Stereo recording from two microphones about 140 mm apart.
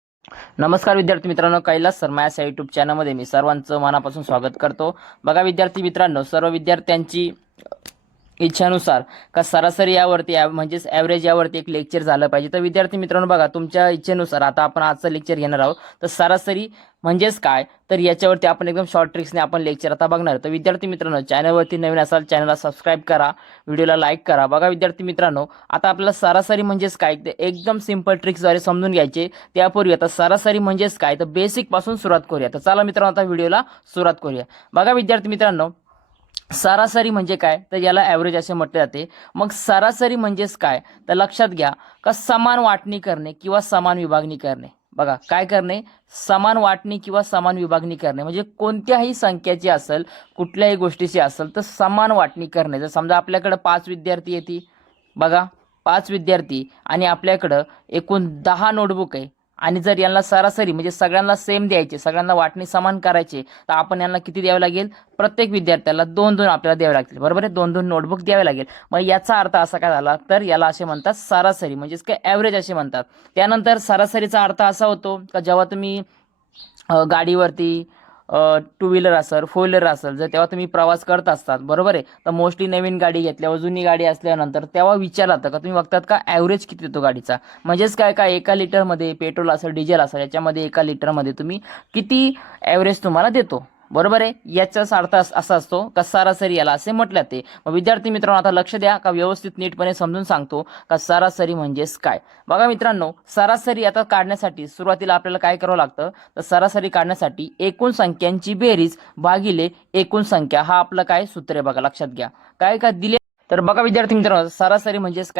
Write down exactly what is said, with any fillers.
नमस्कार विद्यार्थी मित्रांनो, कैलास सरमायास या यूट्यूब चॅनलमध्ये मी सर्वांचं मनापासून स्वागत करतो। बघा विद्यार्थी मित्रांनो, सर्व विद्यार्थ्यांची इच्छानुसार का सरासरी यावरती म्हणजे ॲव्हरेज यावरती एक लेक्चर झालं पाहिजे। तर विद्यार्थी मित्रांनो बघा, तुमच्या इच्छेनुसार आता आपण आजचं लेक्चर घेणार आहोत। तर सरासरी म्हणजेच काय, तर याच्यावरती आपण एकदम शॉर्ट ट्रिक्सने आपण लेक्चर आता बघणार। तर विद्यार्थी मित्रांनो, चॅनलवरती नवीन असाल चॅनलला सबस्क्राइब करा, व्हिडिओला लाईक करा। बघा विद्यार्थी मित्रांनो, आता आपल्याला सरासरी म्हणजेच काय ते एकदम सिंपल ट्रिक्सद्वारे समजून घ्यायचे। त्यापूर्वी आता सरासरी म्हणजेच काय तर बेसिक पासून सुरुवात करूया। तर चला मित्रांनो, आता व्हिडिओला सुरुवात करूया। बघा विद्यार्थी मित्रांनो, सरासरी म्हणजे काय, तर याला ॲव्हरेज असे म्हटले जाते। मग सरासरी म्हणजेच काय, तर लक्षात घ्या का समान वाटणी करणे किंवा समान विभागणी करणे। बघा काय करणे, समान वाटणी किंवा समान विभागणी करणे म्हणजे कोणत्याही संख्याची असेल, कुठल्याही गोष्टीची असेल तर समान वाटणी करणे। जर समजा आपल्याकडे पाच विद्यार्थी येते, बघा पाच विद्यार्थी आणि आपल्याकडे एकूण दहा नोटबुक आहे आणि जर यांना सरासरी म्हणजे सगळ्यांना सेम द्यायचे, सगळ्यांना वाटणी समान करायचे, तर आपण यांना किती द्यावे लागेल, प्रत्येक विद्यार्थ्याला दोन दोन आपल्याला द्यावे लागतील, बरोबर आहे, दोन दोन नोटबुक द्यावे लागेल। मग याचा अर्थ असा काय झाला, तर याला असे म्हणतात सरासरी म्हणजेच काय ॲव्हरेज असे म्हणतात। त्यानंतर सरासरीचा अर्थ असा होतो का जेव्हा तुम्ही गाडीवरती टू व्हीलर असेल, फोर व्हीलर असेल, जर तेव्हा तुम्ही प्रवास करत असतात, बरोबर आहे, तर मोस्टली नवीन गाडी घेतल्यावर जुनी गाडी असल्यानंतर तेव्हा विचारलं जातं का तुम्ही बघतात का ॲव्हरेज किती येतो गाडीचा। म्हणजेच काय काय एका लिटरमध्ये पेट्रोल असेल, डिझेल असेल, याच्यामध्ये एका लिटरमध्ये तुम्ही किती ॲव्हरेज तुम्हाला देतो, बरोबर आहे। याचाच अर्थ असा असतो का सरासरी याला असे म्हटले जाते। मग विद्यार्थी मित्रांनो, आता लक्ष द्या का व्यवस्थित नीटपणे समजून सांगतो का सरासरी म्हणजेच काय। बघा मित्रांनो, सरासरी आता काढण्यासाठी सुरुवातीला आपल्याला काय करावं लागतं, तर सरासरी काढण्यासाठी एकूण संख्यांची बेरीज भागिले एकूण संख्या हा आपलं काय सूत्र आहे। बघा लक्षात घ्या काय काय दिले, तर बघा विद्यार्थी मित्रांनो, सरासरी म्हणजेच काय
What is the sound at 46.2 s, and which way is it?
Speech, 35° left (ahead or behind).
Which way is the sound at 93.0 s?
20° left (ahead or behind).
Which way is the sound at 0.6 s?
15° left (ahead or behind).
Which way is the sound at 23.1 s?
30° left (ahead or behind).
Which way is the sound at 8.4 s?
40° left (ahead or behind).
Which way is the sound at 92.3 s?
20° left (ahead or behind).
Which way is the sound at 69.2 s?
20° left (ahead or behind).